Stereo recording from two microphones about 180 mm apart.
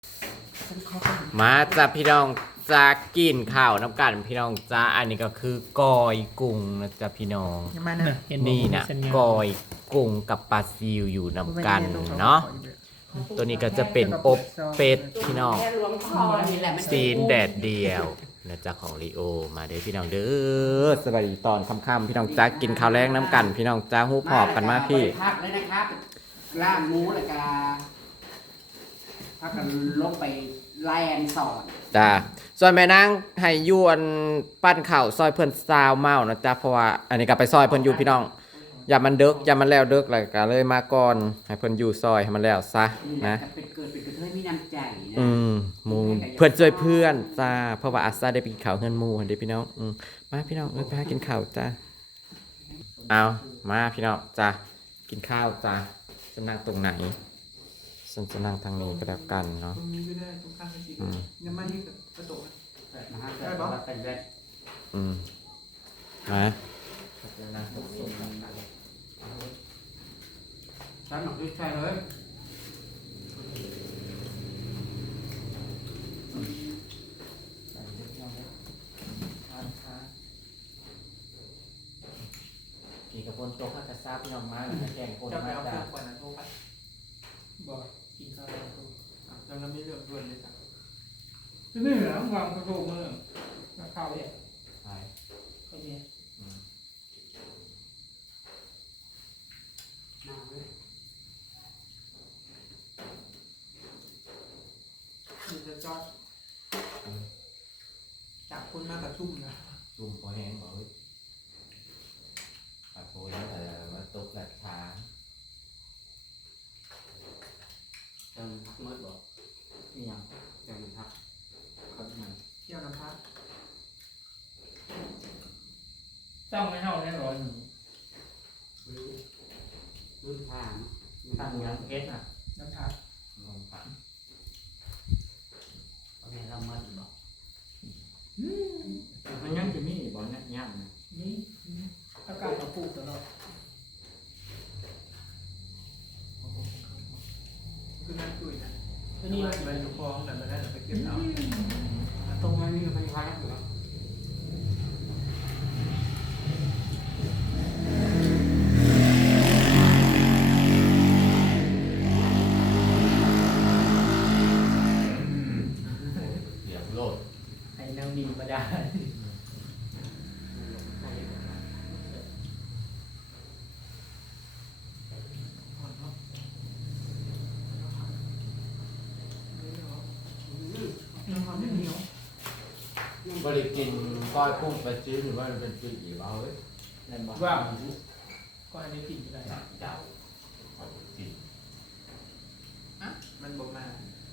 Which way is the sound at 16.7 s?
Centre (ahead or behind).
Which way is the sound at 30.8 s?
15° left (ahead or behind).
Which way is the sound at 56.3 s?
85° left.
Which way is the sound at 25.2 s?
20° left (ahead or behind).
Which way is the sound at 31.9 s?
Centre (ahead or behind).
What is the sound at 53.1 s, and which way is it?
Speech, 5° right (ahead or behind).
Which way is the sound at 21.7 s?
15° right (ahead or behind).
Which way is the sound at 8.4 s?
Centre (ahead or behind).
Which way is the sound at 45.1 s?
Centre (ahead or behind).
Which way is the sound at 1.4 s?
Centre (ahead or behind).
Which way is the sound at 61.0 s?
25° left (ahead or behind).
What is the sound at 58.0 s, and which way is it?
Cricket, 20° left (ahead or behind).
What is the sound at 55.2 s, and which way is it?
Speech, 65° left (ahead or behind).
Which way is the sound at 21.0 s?
20° right (ahead or behind).